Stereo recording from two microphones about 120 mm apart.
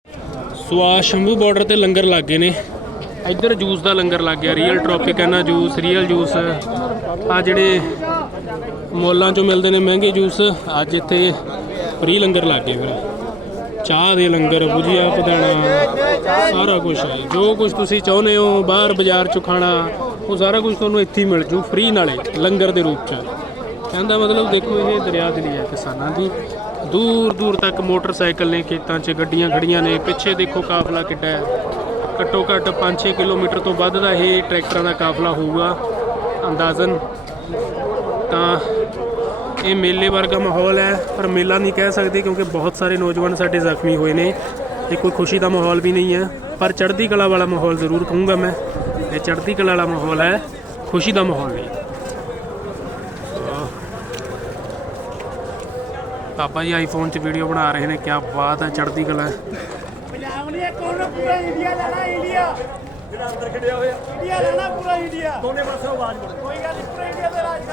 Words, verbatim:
ਸਵਾ ਸ਼ੰਭੂ ਬਾਰਡਰ ਤੇ ਲੰਗਰ ਲੱਗ ਗਏ ਨੇ। ਇੱਧਰ ਜੂਸ ਦਾ ਲੰਗਰ ਲੱਗ ਗਿਆ, ਰੀਅਲ ਟ੍ਰੋਪਿਕਾਨਾ ਜੂਸ, ਰੀਅਲ ਜੂਸ। ਆ ਜਿਹੜੇ ਮੋਲਾਂ 'ਚੋਂ ਮਿਲਦੇ ਨੇ ਮਹਿੰਗੇ ਜੂਸ, ਅੱਜ ਇੱਥੇ ਫ੍ਰੀ ਲੰਗਰ ਲੱਗ ਗਏ। ਫਿਰ ਚਾਹ ਦੇ ਲੰਗਰ, ਭੁਜੀਆ, ਪਦਾਣਾ, ਸਾਰਾ ਕੁਛ ਹੈ। ਜੋ ਕੁਛ ਤੁਸੀਂ ਚਾਹੁੰਦੇ ਹੋ ਬਾਹਰ ਬਾਜ਼ਾਰ 'ਚੋਂ ਖਾਣਾ, ਉਹ ਸਾਰਾ ਕੁਛ ਤੁਹਾਨੂੰ ਇੱਥੇ ਹੀ ਮਿਲ ਜੂ ਫ੍ਰੀ, ਨਾਲੇ ਲੰਗਰ ਦੇ ਰੂਪ 'ਚ। ਕਹਿੰਦਾ ਮਤਲਬ ਦੇਖੋ ਇਹ ਦਰਿਆ ਦਿਲੀ ਹੈ ਕਿਸਾਨਾਂ ਦੀ। ਦੂਰ ਦੂਰ ਤੱਕ ਮੋਟਰਸਾਈਕਲ ਨੇ, ਖੇਤਾਂ 'ਚ ਗੱਡੀਆਂ ਖੜੀਆਂ ਨੇ। ਪਿੱਛੇ ਦੇਖੋ ਕਾਫਲਾ ਕਿੱਡਾ ਹੈ, ਘੱਟੋ ਘੱਟ ਪੰਜ ਛੇ ਕਿਲੋਮੀਟਰ ਤੋਂ ਵੱਧ ਦਾ ਇਹ ਟਰੈਕਟਰਾਂ ਦਾ ਕਾਫਲਾ ਹੋਊਗਾ ਅੰਦਾਜ਼ਨ। ਤਾਂ ਇਹ ਮੇਲੇ ਵਰਗਾ ਮਾਹੌਲ ਹੈ, ਪਰ ਮੇਲਾ ਨਹੀਂ ਕਹਿ ਸਕਦੇ ਕਿਉਂਕਿ ਬਹੁਤ ਸਾਰੇ ਨੌਜਵਾਨ ਸਾਡੇ ਜ਼ਖਮੀ ਹੋਏ ਨੇ। ਇਹ ਕੋਈ ਖੁਸ਼ੀ ਦਾ ਮਾਹੌਲ ਵੀ ਨਹੀਂ ਹੈ, ਪਰ ਚੜ੍ਹਦੀ ਕਲਾ ਵਾਲਾ ਮਾਹੌਲ ਜ਼ਰੂਰ ਕਹੂੰਗਾ ਮੈਂ। ਇਹ ਚੜ੍ਹਦੀ ਕਲਾ ਵਾਲਾ ਮਾਹੌਲ ਹੈ, ਖੁਸ਼ੀ ਦਾ ਮਾਹੌਲ ਨਹੀਂ। ਬਾਬਾ ਜੀ ਆਈਫੋਨ 'ਚ ਵੀਡੀਓ ਬਣਾ ਰਹੇ ਨੇ, ਕਿਆ ਬਾਤ ਹੈ, ਚੜ੍ਹਦੀ ਕਲਾ ਹੈ।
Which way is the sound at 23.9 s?
45° left (ahead or behind).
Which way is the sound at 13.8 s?
70° left (ahead or behind).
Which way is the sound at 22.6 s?
35° left (ahead or behind).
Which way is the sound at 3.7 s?
10° right (ahead or behind).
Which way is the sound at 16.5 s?
55° left (ahead or behind).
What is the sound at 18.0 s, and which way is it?
A man's voice, 40° left (ahead or behind).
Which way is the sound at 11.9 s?
50° left (ahead or behind).